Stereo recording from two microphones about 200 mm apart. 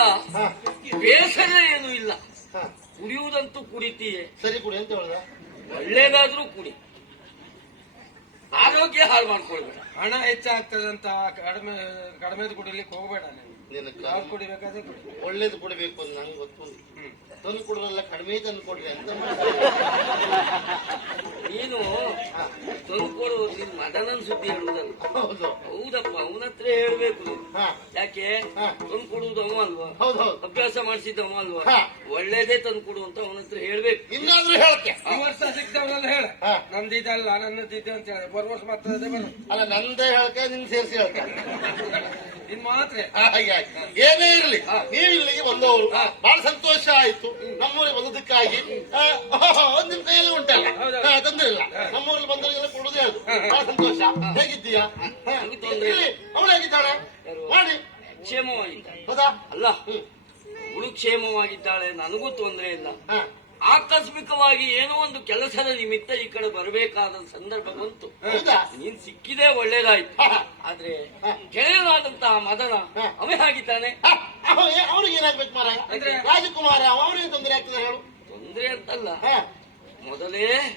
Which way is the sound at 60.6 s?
60° left (ahead or behind).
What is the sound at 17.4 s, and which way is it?
A man's voice, 60° left (ahead or behind).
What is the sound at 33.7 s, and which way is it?
A man's voice, 60° left (ahead or behind).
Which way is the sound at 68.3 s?
60° left (ahead or behind).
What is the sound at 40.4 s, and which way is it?
Speech, 60° left (ahead or behind).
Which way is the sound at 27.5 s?
60° left (ahead or behind).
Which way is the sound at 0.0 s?
55° left (ahead or behind).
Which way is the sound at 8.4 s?
60° left (ahead or behind).